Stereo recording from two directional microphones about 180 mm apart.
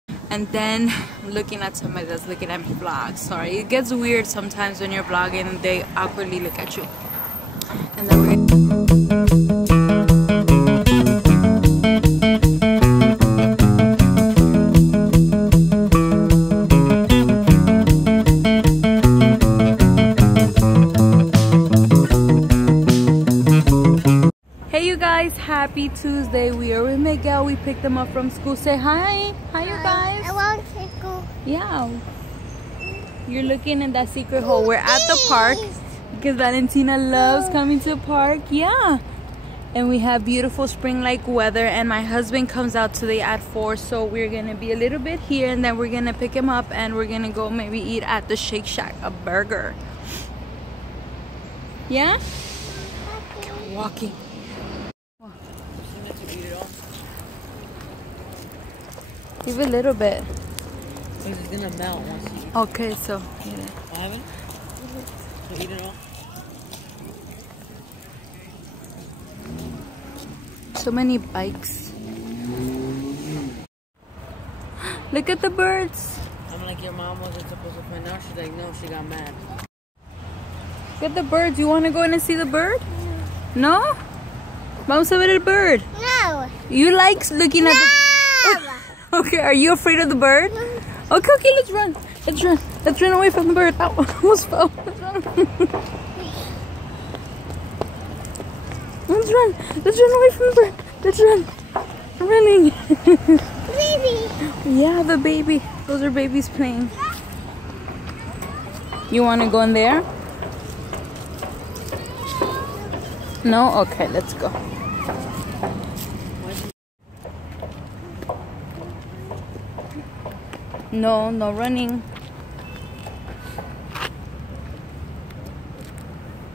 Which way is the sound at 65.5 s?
45° left (ahead or behind).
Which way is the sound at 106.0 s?
Centre (ahead or behind).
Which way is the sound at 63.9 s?
40° left (ahead or behind).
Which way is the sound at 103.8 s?
10° right (ahead or behind).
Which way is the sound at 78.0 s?
55° left (ahead or behind).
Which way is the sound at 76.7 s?
45° left (ahead or behind).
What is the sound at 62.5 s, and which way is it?
Speech, 15° left (ahead or behind).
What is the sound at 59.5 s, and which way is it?
Speech, 15° left (ahead or behind).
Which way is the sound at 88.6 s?
15° left (ahead or behind).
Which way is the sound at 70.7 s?
15° left (ahead or behind).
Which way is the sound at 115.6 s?
20° right (ahead or behind).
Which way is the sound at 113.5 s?
15° left (ahead or behind).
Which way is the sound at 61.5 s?
55° left (ahead or behind).